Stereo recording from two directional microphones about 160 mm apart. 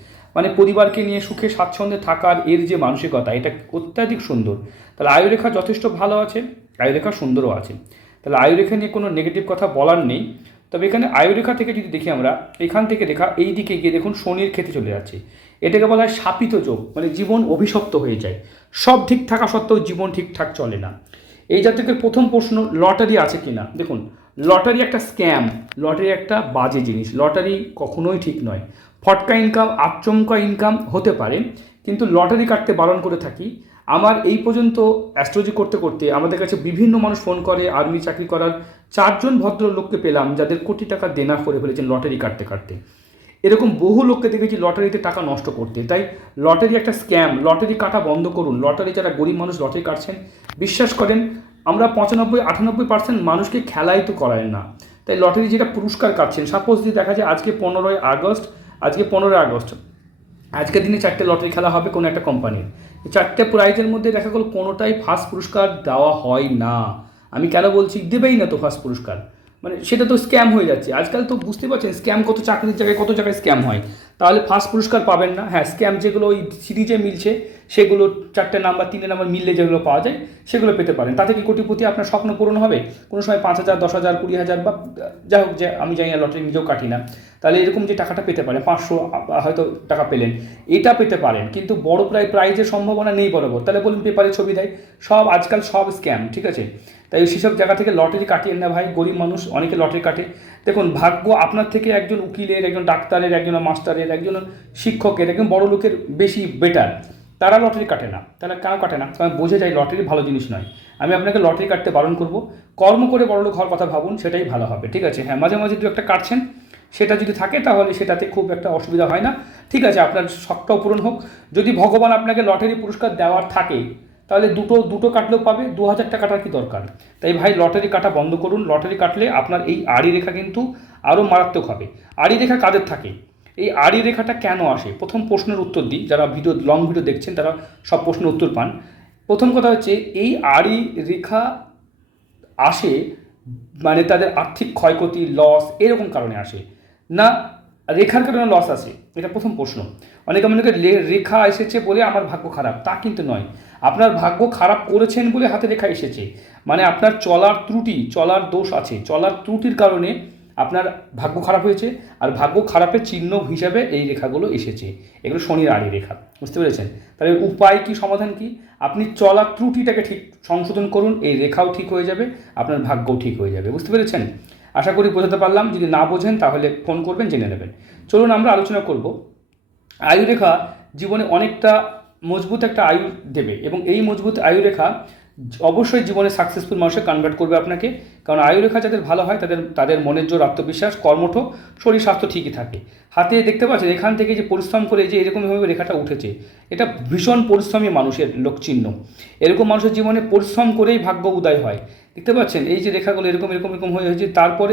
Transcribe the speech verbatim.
মানে পরিবারকে নিয়ে সুখে স্বাচ্ছন্দ্যে থাকার এর যে মানসিকতা, এটা অত্যাধিক সুন্দর। তাহলে আয়ুরেখা যথেষ্ট ভালো আছে, আয়ুরেখা সুন্দরও আছে। তাহলে আয়ুরেখা নিয়ে কোনো নেগেটিভ কথা বলার নেই। তবে এখানে আয়ুরেখা থেকে যদি দেখি আমরা, এখান থেকে রেখা এই দিকে গিয়ে দেখুন শনির ক্ষেত্রে চলে যাচ্ছে। এটাকে বলা হয় শাপিত যোগ, মানে জীবন অভিশপ্ত হয়ে যায়। সব ঠিক থাকা সত্ত্বেও জীবন ঠিকঠাক চলে না। এই জাতকের প্রথম প্রশ্ন, লটারি আছে কিনা। দেখুন, লটারি একটা স্ক্যাম, লটারি একটা বাজে জিনিস, লটারি কখনোই ঠিক নয়। ফটকা ইনকাম, আচমকা ইনকাম হতে পারে, কিন্তু লটারি কাটতে বারণ করে থাকি। আমার এই পর্যন্ত অ্যাস্ট্রোলজি করতে করতে আমাদের কাছে বিভিন্ন মানুষ ফোন করে, আর্মি চাকরি করার চারজন ভদ্রলোককে পেলাম যাদের কোটি টাকা দেনা করে ফেলেছেন লটারি কাটতে কাটতে। এরকম বহু লোককে দেখেছি লটারিতে টাকা নষ্ট করতে। তাই লটারি একটা স্ক্যাম, লটারি কাটা বন্ধ করুন। লটারি যারা গরিব মানুষ লটারি কাটছেন, বিশ্বাস করেন আমরা পঁচানব্বই আটানব্বই পার্সেন্ট মানুষকে খেলাই তো করায় না। তাই লটারি যেটা পুরস্কার কাটছেন, সাপোজ যদি দেখা যায় আজকে পনেরোই আগস্ট আজকে পনেরোই আগস্ট আজকের দিনে চারটে লটারি খেলা হবে কোনো একটা কোম্পানির, চারটে প্রাইজের মধ্যে দেখা গেল কোনোটাই ফার্স্ট পুরস্কার দেওয়া হয় না। আমি কেন বলছি, দেবেই না তো ফার্স্ট পুরস্কার, মানে সেটা তো স্ক্যাম হয়ে যাচ্ছে। আজকাল তো বুঝতে পারছেন স্ক্যাম কত, চাকরির জায়গায় কত জায়গায় স্ক্যাম হয়। তাহলে ফার্স্ট পুরস্কার পাবেন না। হ্যাঁ, স্ক্যাম যেগুলো ওই সিরিজে মিলছে সেগুলো চারটে নাম্বার তিনটে নাম্বার মিললে যেগুলো পাওয়া যায় সেগুলো পেতে পারেন। তাতে কি কোটিপতি আপনার স্বপ্ন পূরণ হবে? কোনো সময় পাঁচ হাজার দশ হাজার কুড়ি হাজার বা যাই হোক, যে আমি জানি না, লটারি নিজেও কাটি না, তাহলে এরকম যে টাকাটা পেতে পারেন, পাঁচশো হয়তো টাকা পেলেন, এটা পেতে পারেন। কিন্তু বড় প্রায় প্রাইজের সম্ভাবনা নেই বরাবর। তাহলে বলুন পেপারে ছবি দেয়, সব আজকাল সব স্ক্যাম, ঠিক আছে? তাই সেসব জায়গা থেকে লটারি কাটিয়েন না ভাই। গরিব মানুষ অনেকে লটারি কাটে। দেখুন, ভাগ্য আপনার থেকে একজন উকিলের, একজন ডাক্তারের, একজন মাস্টারের, একজন শিক্ষকের, একজন বড় লোকের বেশি বেটার। তারা লটারি কাটে না। তাহলে কেন কাটে না? কারণ বোঝে যায় লটারি ভালো জিনিস নয়। আমি আপনাকে লটারি কাটতে বারণ করব। কর্ম করে বড়লোক হওয়ার কথা ভাবুন, সেটাই ভালো হবে, ঠিক আছে? হ্যাঁ, মাঝে মাঝে দু একটা কাটছেন, সেটা যদি থাকে তাহলে সেটাতে খুব একটা অসুবিধা হয় না, ঠিক আছে? আপনার শখটাও পূরণ হোক। যদি ভগবান আপনাকে লটারি পুরস্কার দেওয়ার থাকে তাহলে দুটো দুটো কাটলেও পাবে, দু হাজার টাকা কাটার কি দরকার? তাই ভাই লটারি কাটা বন্ধ করুন। লটারি কাটলে আপনার এই আড়ি রেখা কিন্তু আরও মারাত্মক হবে। আড়ি রেখা কাদের থাকে? এই আড়ি রেখাটা কেন আসে? প্রথম প্রশ্নের উত্তর দিই। যারা ভিডিও লং ভিডিও দেখছেন তারা সব প্রশ্নের উত্তর পান। প্রথম কথা হচ্ছে, এই আড়ি রেখা আসে মানে তাদের আর্থিক ক্ষয়ক্ষতি, লস, এরকম কারণে আসে না রেখার কারণে লস আসে? এটা প্রথম প্রশ্ন। অনেকে মনে করে রেখা এসেছে বলে আমার ভাগ্য খারাপ, তা কিন্তু নয়। আপনার ভাগ্য খারাপ করেছেন বলে হাতে রেখা এসেছে, মানে আপনার চলার ত্রুটি, চলার দোষ আছে। চলার ত্রুটির কারণে আপনার ভাগ্য খারাপ হয়েছে, আর ভাগ্য খারাপের চিহ্ন হিসাবে এই রেখাগুলো এসেছে। এগুলো শনির আড়ি রেখা, বুঝতে পেরেছেন? তাহলে উপায় কি, সমাধান কি? আপনি চলার ত্রুটিটাকে ঠিক সংশোধন করুন, এই রেখাও ঠিক হয়ে যাবে, আপনার ভাগ্যও ঠিক হয়ে যাবে। বুঝতে পেরেছেন? আশা করি বোঝাতে পারলাম। যদি না বোঝেন তাহলে ফোন করবেন, জেনে নেবেন। চলুন আমরা আলোচনা করব। আয়ুরেখা জীবনে অনেকটা মজবুত একটা আয়ু দেবে, এবং এই মজবুত আয়ুরেখা অবশ্যই জীবনে সাকসেসফুল মানুষে কনভার্ট করবে আপনাকে। কারণ আয়ুরেখা যাদের ভালো হয় তাদের তাদের মনের জোর, আত্মবিশ্বাস, কর্মঠ, শরীর স্বাস্থ্য ঠিকই থাকে। হাতে দেখতে পাচ্ছেন এখান থেকে যে পরিশ্রম করে যে এরকমভাবে রেখাটা উঠেছে, এটা ভীষণ পরিশ্রমী মানুষের লোকচিহ্ন। এরকম মানুষের জীবনে পরিশ্রম করেই ভাগ্য উদয় হয়। দেখতে পাচ্ছেন এই যে রেখাগুলো এরকম এরকম এরকম হয়ে হয়েছে, তারপরে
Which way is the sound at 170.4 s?
15° right (ahead or behind).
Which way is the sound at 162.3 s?
10° right (ahead or behind).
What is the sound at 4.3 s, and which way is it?
Speech, 5° left (ahead or behind).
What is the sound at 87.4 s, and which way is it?
Speech, 20° right (ahead or behind).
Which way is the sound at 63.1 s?
15° right (ahead or behind).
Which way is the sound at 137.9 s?
15° right (ahead or behind).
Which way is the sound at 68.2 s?
20° right (ahead or behind).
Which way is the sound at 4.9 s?
15° right (ahead or behind).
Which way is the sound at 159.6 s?
10° right (ahead or behind).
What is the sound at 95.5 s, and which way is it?
Speech, 15° right (ahead or behind).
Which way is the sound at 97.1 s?
20° right (ahead or behind).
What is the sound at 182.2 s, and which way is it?
A man's voice, 20° right (ahead or behind).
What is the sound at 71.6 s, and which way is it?
Speech, 30° right (ahead or behind).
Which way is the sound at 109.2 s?
20° right (ahead or behind).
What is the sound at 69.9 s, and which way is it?
Speech, 15° right (ahead or behind).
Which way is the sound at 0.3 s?
15° right (ahead or behind).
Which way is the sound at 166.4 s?
20° right (ahead or behind).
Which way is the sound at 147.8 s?
10° right (ahead or behind).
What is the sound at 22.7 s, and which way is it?
A man's voice, 20° right (ahead or behind).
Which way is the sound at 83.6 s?
20° right (ahead or behind).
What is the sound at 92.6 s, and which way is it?
Speech, 20° right (ahead or behind).